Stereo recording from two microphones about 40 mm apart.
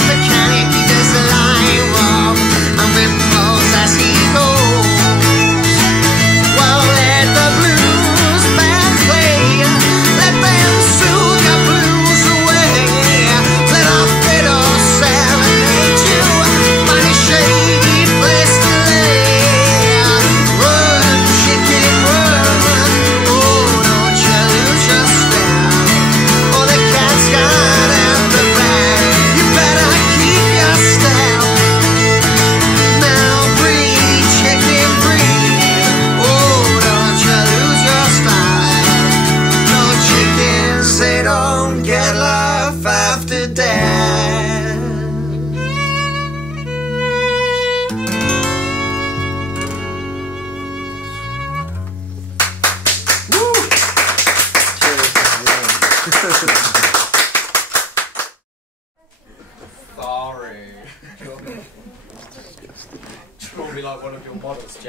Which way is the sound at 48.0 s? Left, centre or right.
Centre.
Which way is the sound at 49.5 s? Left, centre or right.
Right.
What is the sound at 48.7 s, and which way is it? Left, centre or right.
Music, centre.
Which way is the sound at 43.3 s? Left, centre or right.
Centre.